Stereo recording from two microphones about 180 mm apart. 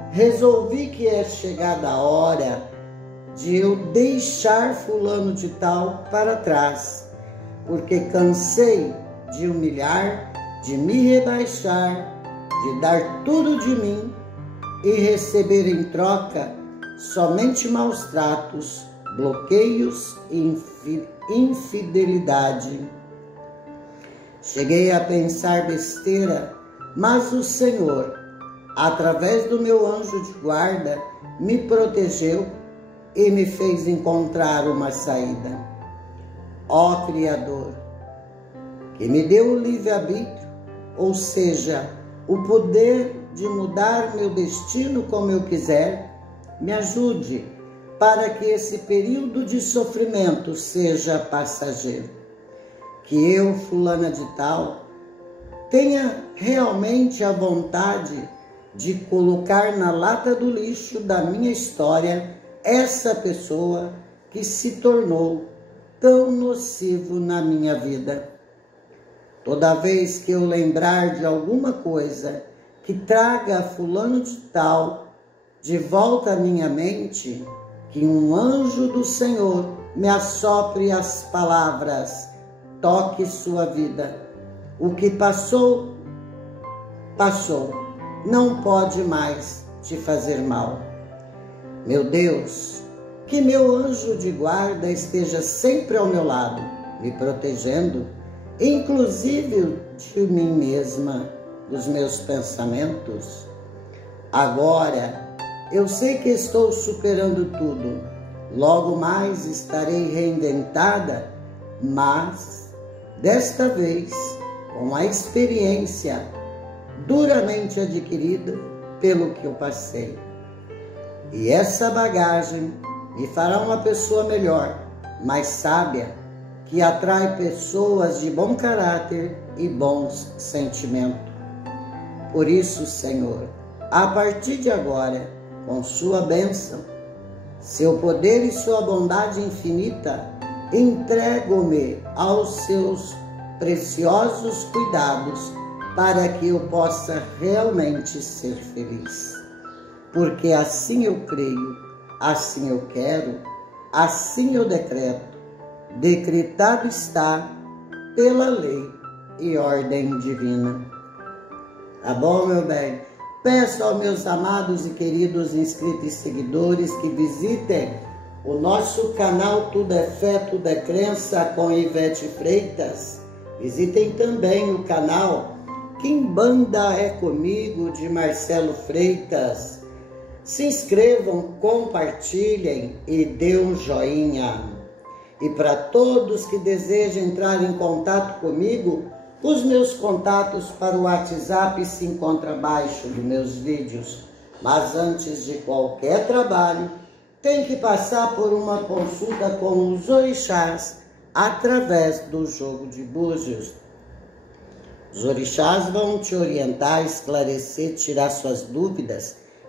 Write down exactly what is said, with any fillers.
resolvi que é chegada a hora de eu deixar fulano de tal para trás, porque cansei de humilhar, de me rebaixar, de dar tudo de mim e receber em troca somente maus tratos, bloqueios e infidelidade. Cheguei a pensar besteira, mas o Senhor, através do meu anjo de guarda, me protegeu e me fez encontrar uma saída. Ó Criador, que me deu o livre-arbítrio, ou seja, o poder de mudar meu destino como eu quiser, me ajude para que esse período de sofrimento seja passageiro. Que eu, fulana de tal, tenha realmente a vontade de colocar na lata do lixo da minha história essa pessoa que se tornou tão nocivo na minha vida. Toda vez que eu lembrar de alguma coisa que traga fulano de tal de volta à minha mente, que um anjo do Senhor me assopre as palavras: toque sua vida. O que passou, passou. Não pode mais te fazer mal. Meu Deus, que meu anjo de guarda esteja sempre ao meu lado, me protegendo, inclusive de mim mesma, dos meus pensamentos. Agora, eu sei que estou superando tudo. Logo mais estarei reinventada, mas desta vez com a experiência duramente adquirida pelo que eu passei. E essa bagagem me fará uma pessoa melhor, mais sábia, que atrai pessoas de bom caráter e bons sentimentos. Por isso, Senhor, a partir de agora, com sua bênção, seu poder e sua bondade infinita, entrego-me aos seus preciosos cuidados para que eu possa realmente ser feliz. Porque assim eu creio, assim eu quero, assim eu decreto. Decretado está pela lei e ordem divina. Tá bom, meu bem? Peço aos meus amados e queridos inscritos e seguidores que visitem o nosso canal Tudo é Fé, Tudo é Crença com Ivete Freitas. Visitem também o canal Quimbanda é Comigo de Marcelo Freitas. Se inscrevam, compartilhem e dê um joinha. E para todos que desejam entrar em contato comigo, os meus contatos para o WhatsApp se encontram abaixo dos meus vídeos. Mas antes de qualquer trabalho, tem que passar por uma consulta com os orixás através do jogo de búzios. Os orixás vão te orientar, esclarecer, tirar suas dúvidas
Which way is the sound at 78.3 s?
20° right (ahead or behind).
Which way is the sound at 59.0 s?
20° right (ahead or behind).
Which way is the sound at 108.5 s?
20° right (ahead or behind).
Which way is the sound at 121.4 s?
25° right (ahead or behind).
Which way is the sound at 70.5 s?
20° right (ahead or behind).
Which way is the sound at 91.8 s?
25° right (ahead or behind).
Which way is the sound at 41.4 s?
20° right (ahead or behind).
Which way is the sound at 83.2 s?
20° right (ahead or behind).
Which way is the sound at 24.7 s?
25° right (ahead or behind).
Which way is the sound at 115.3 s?
20° right (ahead or behind).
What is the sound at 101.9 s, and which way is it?
Speech, 20° right (ahead or behind).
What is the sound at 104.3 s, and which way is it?
Speech, 20° right (ahead or behind).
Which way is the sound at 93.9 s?
20° right (ahead or behind).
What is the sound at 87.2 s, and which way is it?
Speech, 20° right (ahead or behind).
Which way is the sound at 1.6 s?
25° right (ahead or behind).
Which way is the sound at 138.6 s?
20° right (ahead or behind).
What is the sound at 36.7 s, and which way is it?
Speech, 20° right (ahead or behind).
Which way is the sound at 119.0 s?
20° right (ahead or behind).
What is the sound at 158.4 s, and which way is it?
Speech, 20° right (ahead or behind).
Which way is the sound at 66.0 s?
20° right (ahead or behind).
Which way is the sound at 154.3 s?
20° right (ahead or behind).